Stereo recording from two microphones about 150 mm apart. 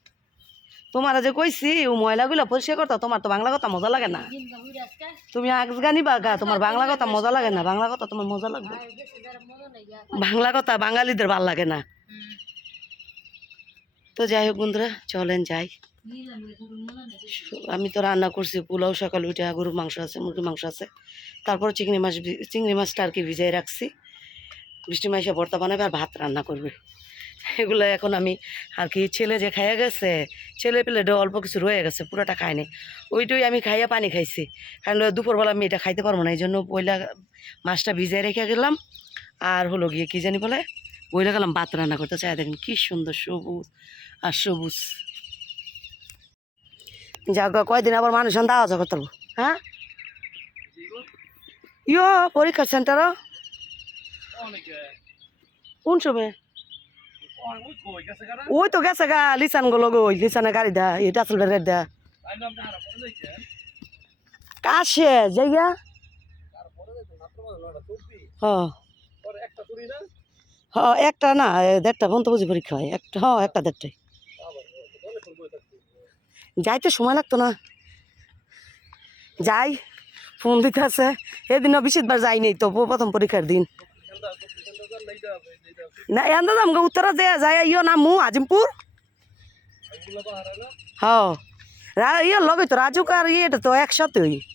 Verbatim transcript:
তোমার যে কইছি ও ময়লাগুলো পরিষ্কার করতো তোমার তো বাংলা কথা মজা লাগে না তুমি আজ গানি বাগা তোমার বাংলা কথা মজা লাগে না বাংলা কথা তোমার মজা লাগবে বাংলা কথা বাঙালিদের ভাল লাগে না তো যাই হোক বন্ধুরা চলেন যাই আমি তো রান্না করছি পোলাও সকাল উঠে গরুর মাংস আছে মুরগির মাংস আছে তারপর চিংড়ি মাছ চিংড়ি মাছটা আর কি ভিজাই রাখছি বৃষ্টি মাসে ভর্তা বানাবে আর ভাত রান্না করবে এগুলো এখন আমি আর কি ছেলে যে খাইয়া গেছে ছেলে পেলে অল্প কিছু রয়ে গেছে পুরোটা খায়নি ওইটাই আমি খাইয়া পানি খাইছি কারণ দুপুরবেলা আমি এটা খাইতে পারবো না এই জন্য পয়লা মাছটা ভিজাই রেখে গেলাম আর হলো গিয়ে কী জানি বলে বইলে গেলাম ভাত রান্না করতে চাই দেখেন কী সুন্দর সবুজ আর সবুজ যাক কয়দিন আবার মানুষ দাওয়া যা করতে হ্যাঁ ইয়ো পরীক্ষার সেন্টারও কোন সময় ওই তো গেছে গা লিসান গুলো ওই লিসানের গাড়ি দা এটা আসলে রেট দা কাশে যাইয়া হ্যাঁ হ্যাঁ একটা না দেড়টা বন্ধ বুঝি পরীক্ষা হয় একটা হ্যাঁ একটা দেড়টাই যাইতে সময় লাগতো না যাই ফোন দিতে আছে এদিনও বিশেষবার যাইনি তো প্রথম পরীক্ষার দিন না এন্দা যাম উত্তরা যে যাই ইয়ো নামু আজিমপুর হ্যাঁ ইয়ে লগে তো রাজুক আর ইয়েটা তো একসাথে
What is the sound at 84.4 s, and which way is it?
Bird, 65° right (ahead or behind).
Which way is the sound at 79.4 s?
15° right (ahead or behind).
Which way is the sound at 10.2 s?
10° left (ahead or behind).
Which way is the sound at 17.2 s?
5° left (ahead or behind).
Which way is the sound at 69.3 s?
15° right (ahead or behind).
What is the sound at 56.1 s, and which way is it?
Speech, centre (ahead or behind).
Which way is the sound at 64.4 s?
5° right (ahead or behind).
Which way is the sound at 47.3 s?
10° right (ahead or behind).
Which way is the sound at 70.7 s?
Centre (ahead or behind).